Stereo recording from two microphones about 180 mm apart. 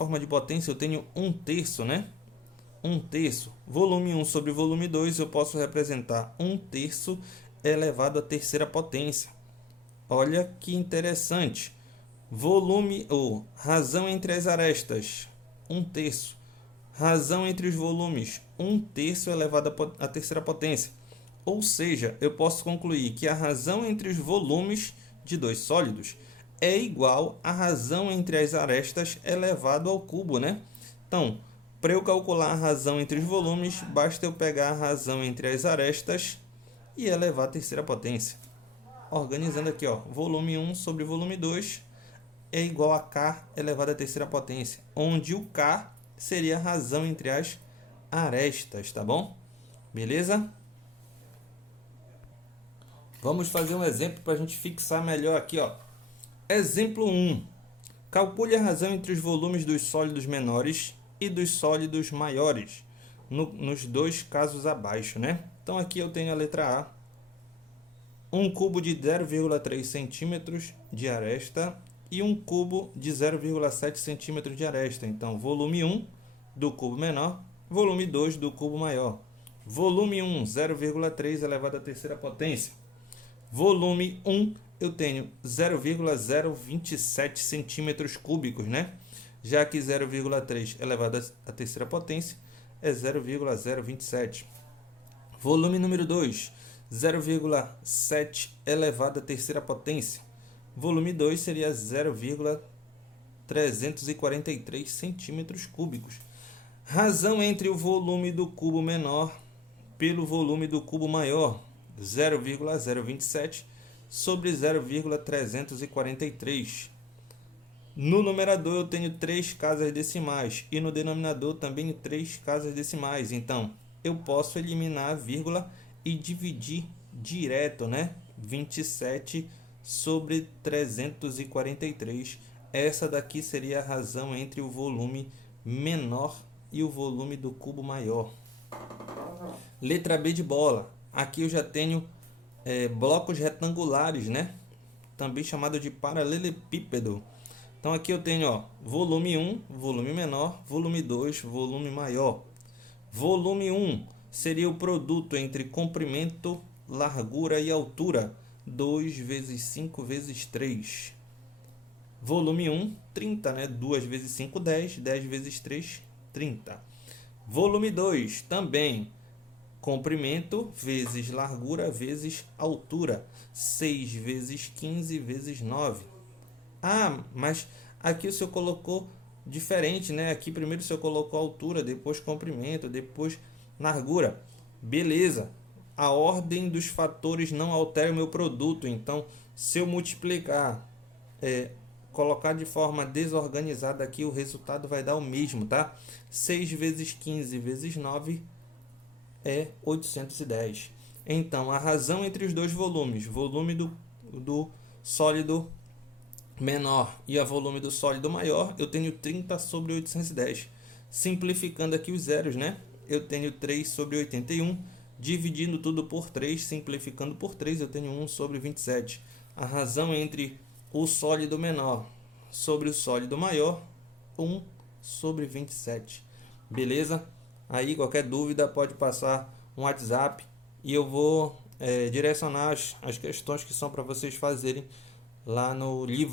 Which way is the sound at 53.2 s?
35° left (ahead or behind).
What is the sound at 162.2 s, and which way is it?
Speech, 50° left (ahead or behind).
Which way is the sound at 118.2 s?
45° left (ahead or behind).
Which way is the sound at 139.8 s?
45° left (ahead or behind).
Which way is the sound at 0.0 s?
55° left (ahead or behind).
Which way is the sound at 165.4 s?
50° left (ahead or behind).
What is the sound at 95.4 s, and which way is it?
Speech, 50° left (ahead or behind).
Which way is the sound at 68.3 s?
45° left (ahead or behind).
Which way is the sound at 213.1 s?
45° left (ahead or behind).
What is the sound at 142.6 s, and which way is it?
Speech, 45° left (ahead or behind).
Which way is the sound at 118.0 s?
45° left (ahead or behind).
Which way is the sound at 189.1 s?
45° left (ahead or behind).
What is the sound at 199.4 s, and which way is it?
Speech, 45° left (ahead or behind).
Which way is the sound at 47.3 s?
50° left (ahead or behind).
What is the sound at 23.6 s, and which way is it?
Speech, 50° left (ahead or behind).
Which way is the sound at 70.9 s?
45° left (ahead or behind).